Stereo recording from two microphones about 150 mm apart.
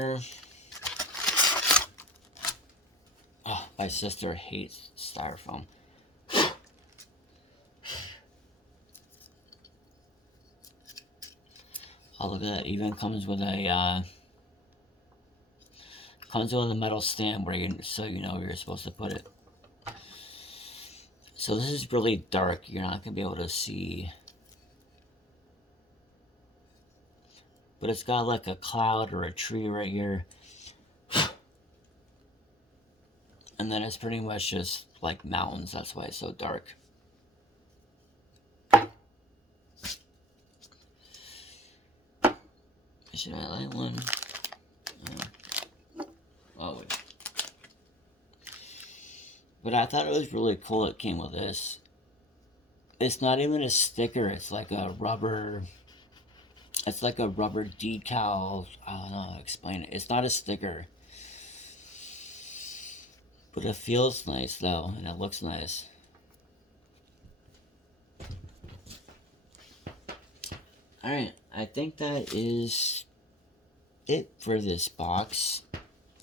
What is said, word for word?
Mm. Oh, my sister hates styrofoam. Oh, look at that. Even comes with a uh, comes with a metal stand where you so you know where you're supposed to put it. So this is really dark. You're not gonna be able to see, but it's got like a cloud or a tree right here, and then it's pretty much just like mountains. That's why it's so dark. Should I light one? Uh, oh, wait. But I thought it was really cool it came with this. It's not even a sticker. It's like a rubber... It's like a rubber decal. I don't know how to explain it. It's not a sticker. But it feels nice, though. And it looks nice. Alright. I think that is it for this box.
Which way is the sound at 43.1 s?
40° left (ahead or behind).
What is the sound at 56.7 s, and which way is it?
Speech, 50° left (ahead or behind).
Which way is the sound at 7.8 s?
30° left (ahead or behind).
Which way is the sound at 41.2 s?
40° left (ahead or behind).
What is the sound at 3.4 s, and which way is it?
Speech, 50° left (ahead or behind).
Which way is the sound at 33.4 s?
45° left (ahead or behind).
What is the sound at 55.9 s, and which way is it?
Scissors, 30° left (ahead or behind).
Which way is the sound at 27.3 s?
40° left (ahead or behind).